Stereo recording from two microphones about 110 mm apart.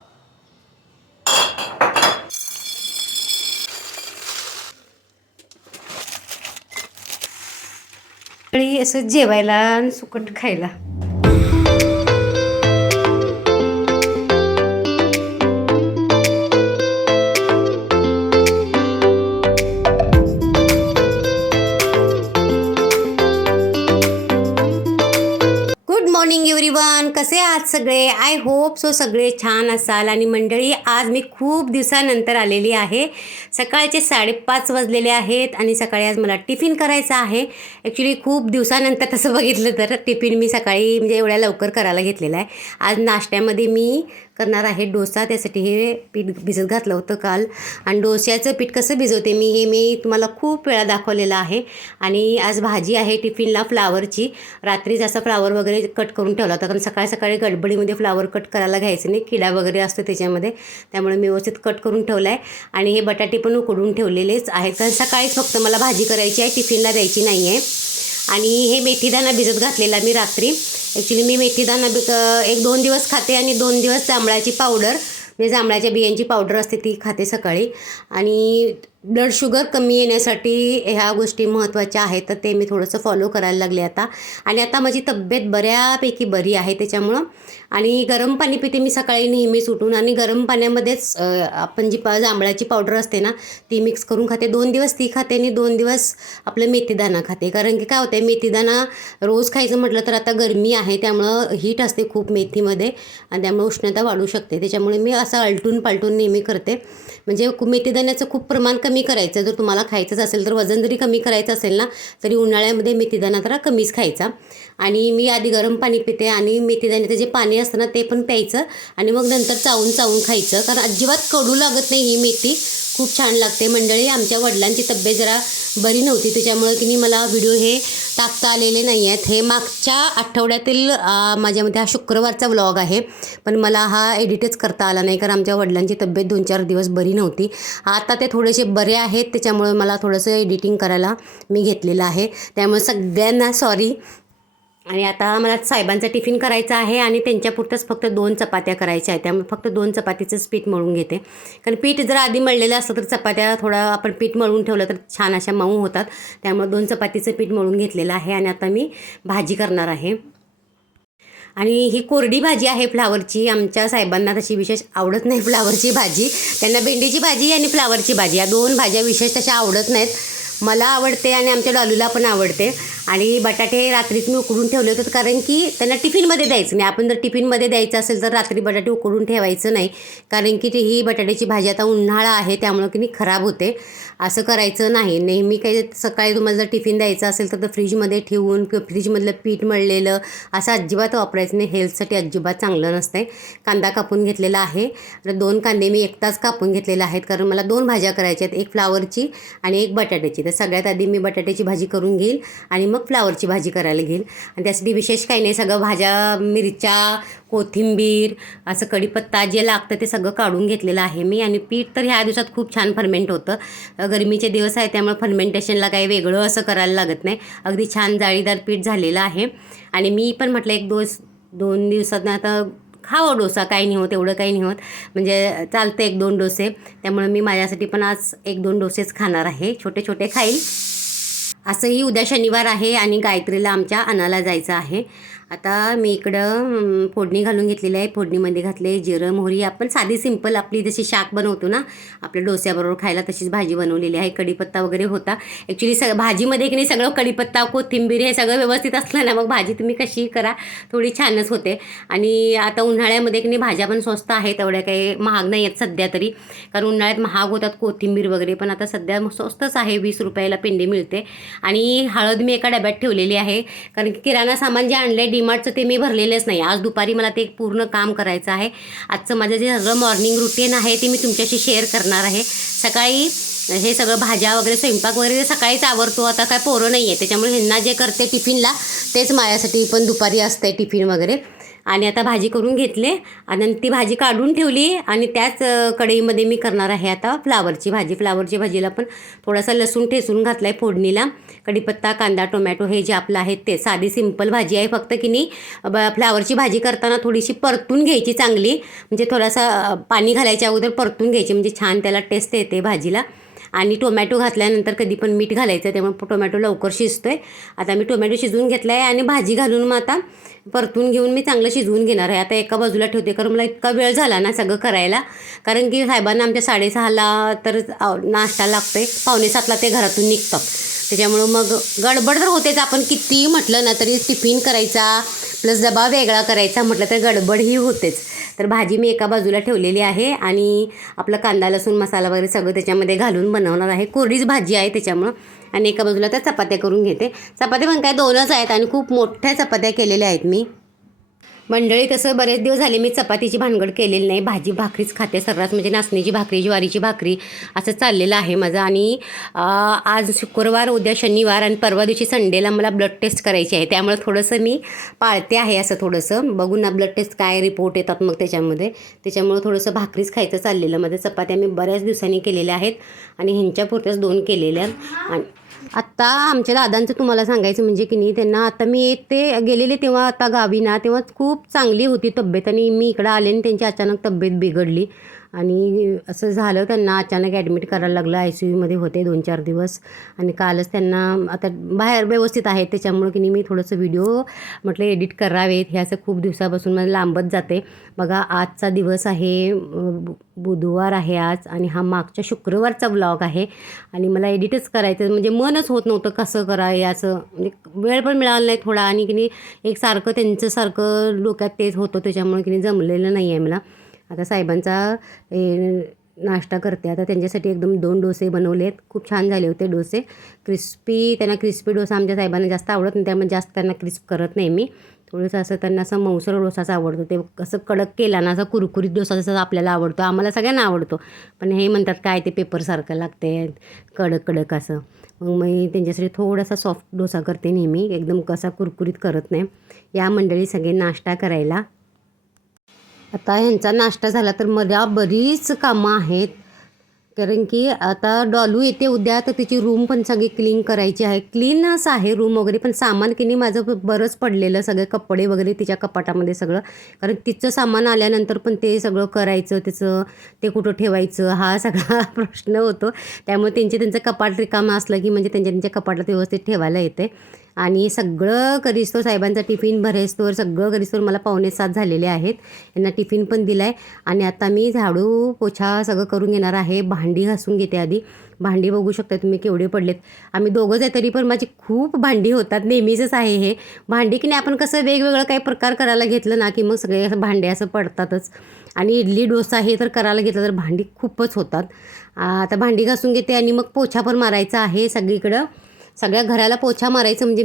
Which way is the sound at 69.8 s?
20° right (ahead or behind).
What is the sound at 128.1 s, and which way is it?
A woman's voice, 40° right (ahead or behind).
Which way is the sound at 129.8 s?
55° right (ahead or behind).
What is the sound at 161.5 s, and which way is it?
A woman's voice, 20° right (ahead or behind).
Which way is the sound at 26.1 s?
35° right (ahead or behind).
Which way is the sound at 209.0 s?
15° right (ahead or behind).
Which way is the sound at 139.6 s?
35° right (ahead or behind).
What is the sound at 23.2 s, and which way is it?
Music, centre (ahead or behind).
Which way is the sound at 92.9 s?
40° right (ahead or behind).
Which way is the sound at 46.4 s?
25° right (ahead or behind).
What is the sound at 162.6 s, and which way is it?
A woman's voice, 20° right (ahead or behind).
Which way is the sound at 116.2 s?
40° right (ahead or behind).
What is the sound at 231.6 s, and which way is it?
A woman's voice, 25° right (ahead or behind).